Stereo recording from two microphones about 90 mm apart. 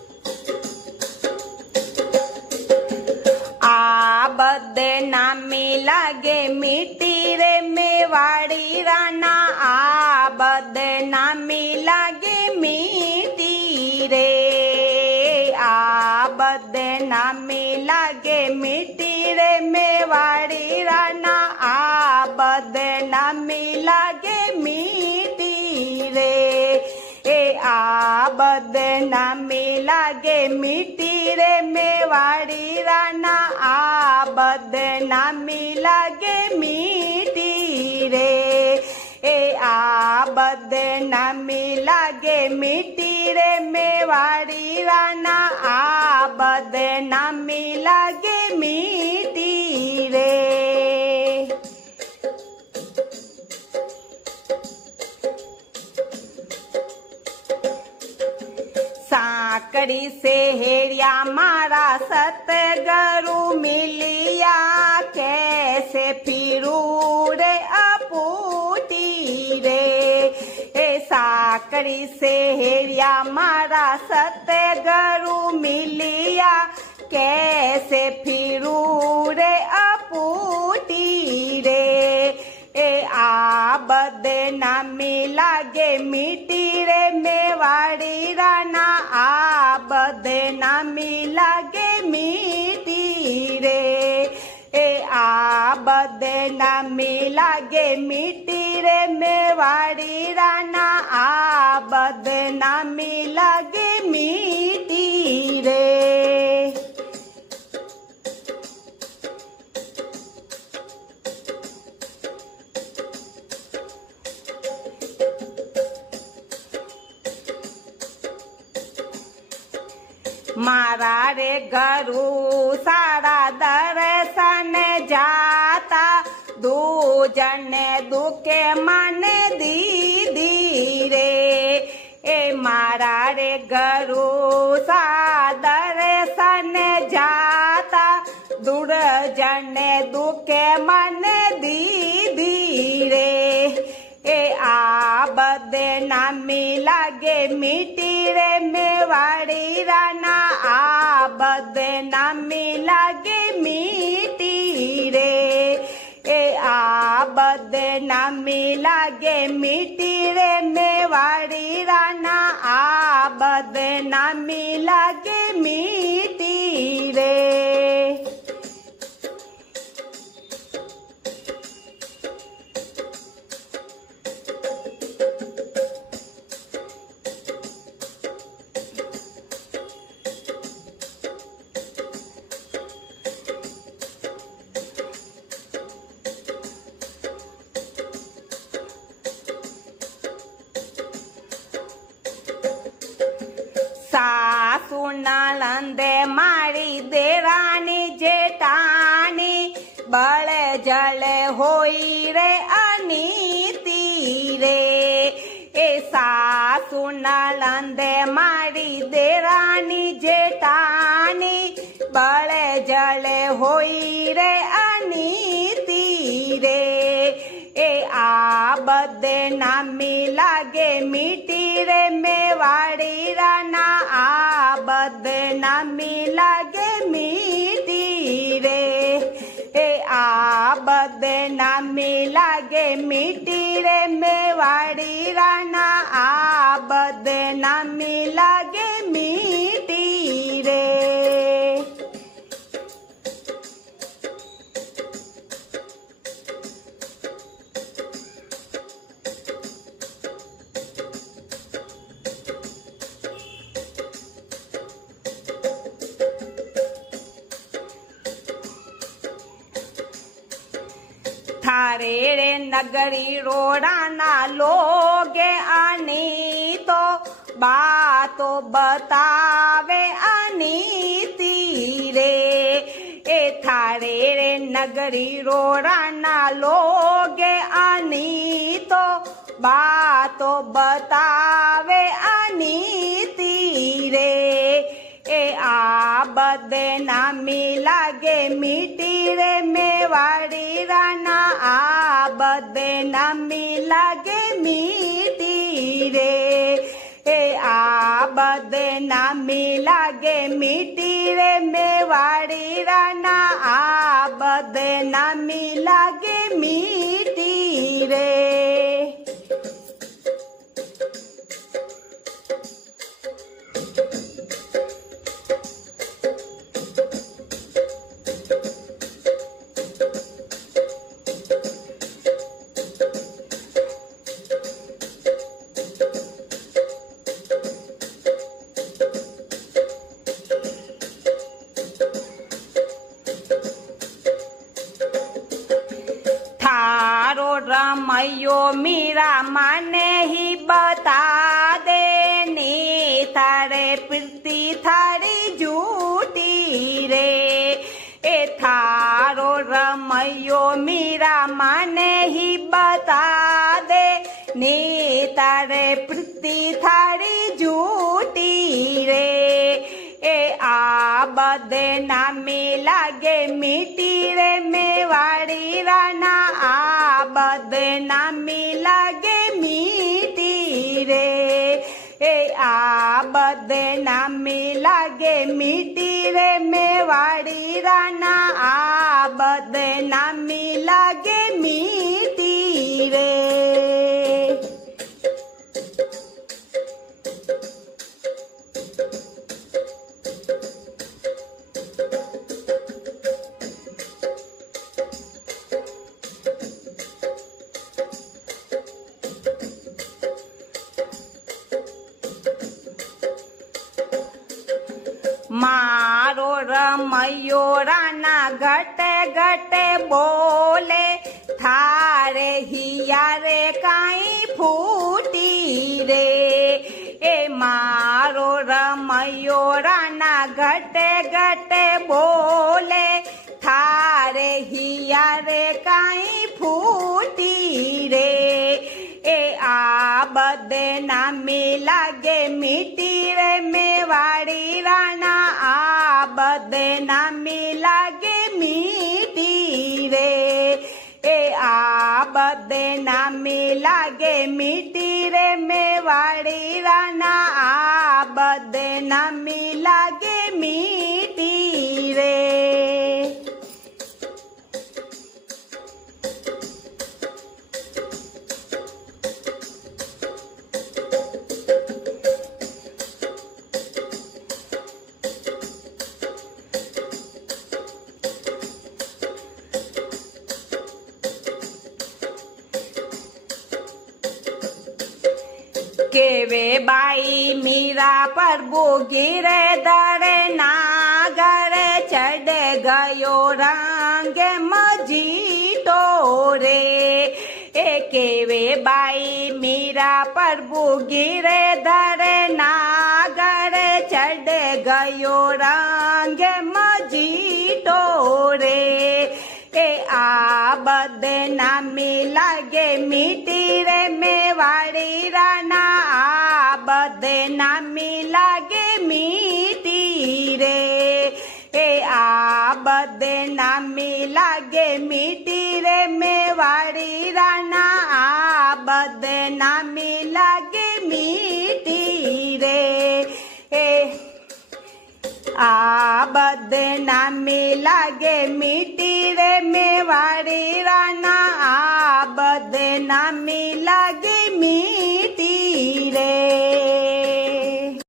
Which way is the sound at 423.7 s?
30° right (ahead or behind).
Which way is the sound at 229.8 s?
30° right (ahead or behind).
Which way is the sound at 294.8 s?
35° right (ahead or behind).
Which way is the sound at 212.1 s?
35° right (ahead or behind).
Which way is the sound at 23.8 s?
30° right (ahead or behind).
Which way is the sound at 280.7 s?
35° right (ahead or behind).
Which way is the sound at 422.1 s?
30° right (ahead or behind).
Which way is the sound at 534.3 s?
40° right (ahead or behind).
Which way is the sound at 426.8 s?
35° right (ahead or behind).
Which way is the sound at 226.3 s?
25° right (ahead or behind).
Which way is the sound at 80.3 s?
40° right (ahead or behind).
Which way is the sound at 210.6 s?
30° right (ahead or behind).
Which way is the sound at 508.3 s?
20° right (ahead or behind).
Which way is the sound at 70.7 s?
30° right (ahead or behind).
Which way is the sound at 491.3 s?
20° right (ahead or behind).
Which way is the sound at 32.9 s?
25° right (ahead or behind).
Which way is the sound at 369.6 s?
40° right (ahead or behind).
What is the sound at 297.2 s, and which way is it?
Music, 30° right (ahead or behind).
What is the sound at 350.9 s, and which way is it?
Music, 25° right (ahead or behind).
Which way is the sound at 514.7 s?
30° right (ahead or behind).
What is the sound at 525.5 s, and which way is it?
Music, 30° right (ahead or behind).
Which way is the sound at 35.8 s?
25° right (ahead or behind).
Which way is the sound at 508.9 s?
30° right (ahead or behind).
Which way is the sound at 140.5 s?
30° right (ahead or behind).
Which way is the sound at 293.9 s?
25° right (ahead or behind).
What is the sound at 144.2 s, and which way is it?
Music, 25° right (ahead or behind).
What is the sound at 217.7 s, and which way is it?
Music, 25° right (ahead or behind).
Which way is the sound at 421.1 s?
25° right (ahead or behind).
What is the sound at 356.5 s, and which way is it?
Female singing, 30° right (ahead or behind).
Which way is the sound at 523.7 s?
25° right (ahead or behind).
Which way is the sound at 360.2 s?
20° right (ahead or behind).